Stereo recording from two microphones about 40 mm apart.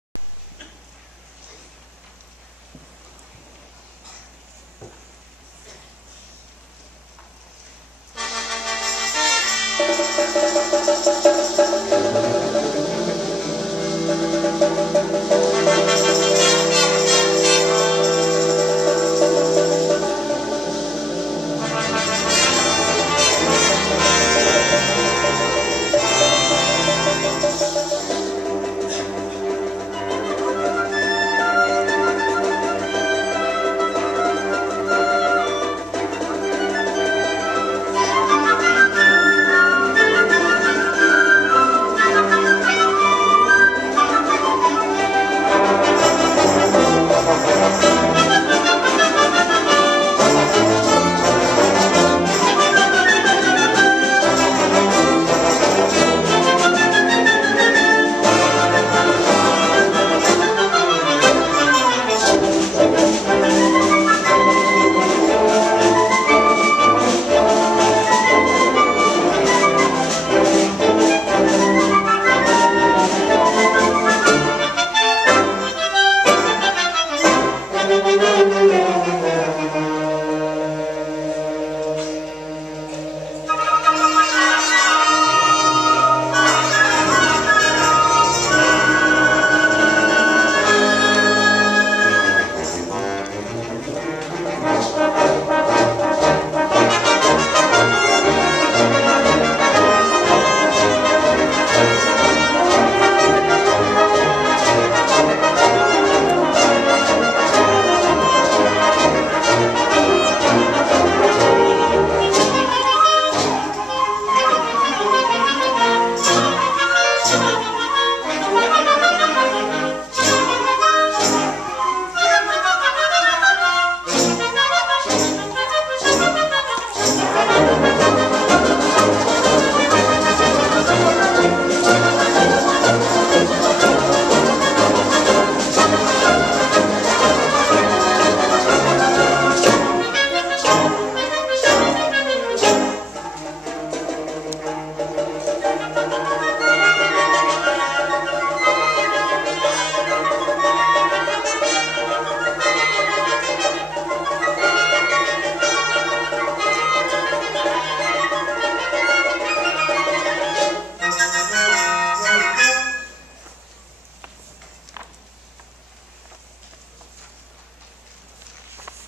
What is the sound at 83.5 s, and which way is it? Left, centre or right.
Music, centre.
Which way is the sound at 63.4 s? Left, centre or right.
Centre.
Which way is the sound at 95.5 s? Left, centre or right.
Centre.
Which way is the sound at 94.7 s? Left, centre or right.
Centre.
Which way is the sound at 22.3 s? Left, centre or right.
Centre.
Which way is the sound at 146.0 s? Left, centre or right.
Centre.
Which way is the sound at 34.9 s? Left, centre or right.
Centre.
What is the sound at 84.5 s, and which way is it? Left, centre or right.
Music, centre.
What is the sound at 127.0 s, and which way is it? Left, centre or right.
Music, centre.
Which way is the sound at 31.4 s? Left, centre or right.
Centre.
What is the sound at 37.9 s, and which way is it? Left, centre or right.
Flute, centre.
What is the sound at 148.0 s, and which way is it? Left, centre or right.
Music, centre.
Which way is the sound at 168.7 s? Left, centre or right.
Right.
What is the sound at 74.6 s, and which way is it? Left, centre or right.
Music, centre.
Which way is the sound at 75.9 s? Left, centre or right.
Centre.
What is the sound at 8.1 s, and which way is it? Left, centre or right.
Music, centre.